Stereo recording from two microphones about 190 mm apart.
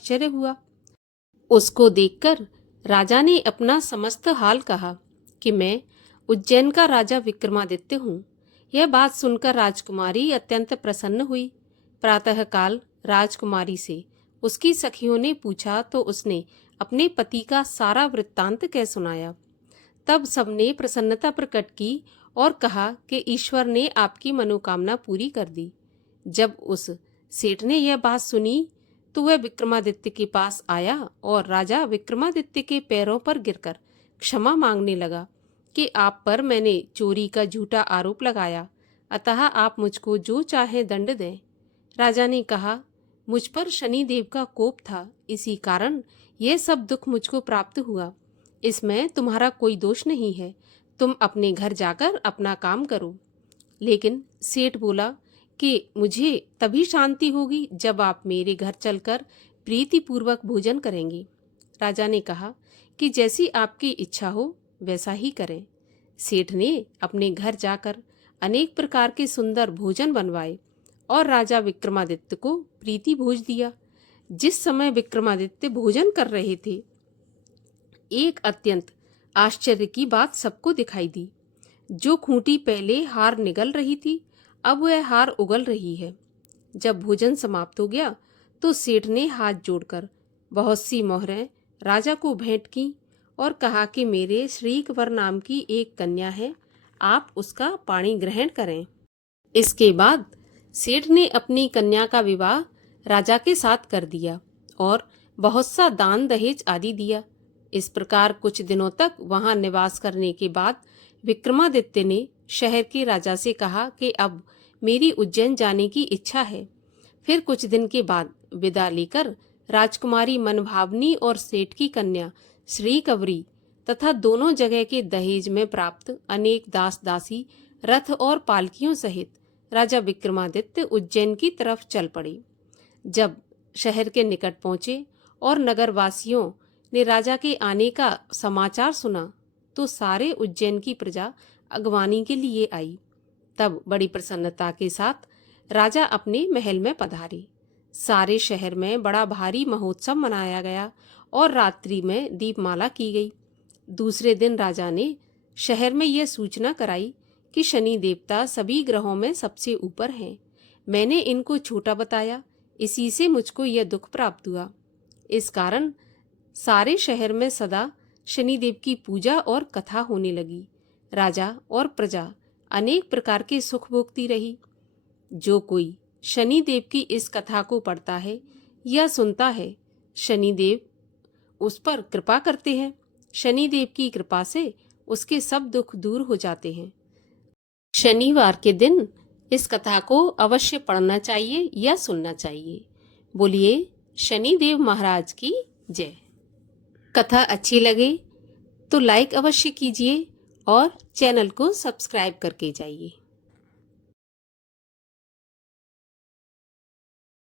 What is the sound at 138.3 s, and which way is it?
A woman's voice, 35° left (ahead or behind).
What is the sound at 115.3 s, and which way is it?
A woman's voice, 40° left (ahead or behind).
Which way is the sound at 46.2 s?
45° left (ahead or behind).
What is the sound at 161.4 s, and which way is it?
A woman's voice, 40° left (ahead or behind).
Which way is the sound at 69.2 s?
45° left (ahead or behind).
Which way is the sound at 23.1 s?
40° left (ahead or behind).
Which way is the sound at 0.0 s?
40° left (ahead or behind).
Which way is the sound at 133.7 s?
40° left (ahead or behind).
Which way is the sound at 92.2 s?
45° left (ahead or behind).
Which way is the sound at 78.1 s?
45° left (ahead or behind).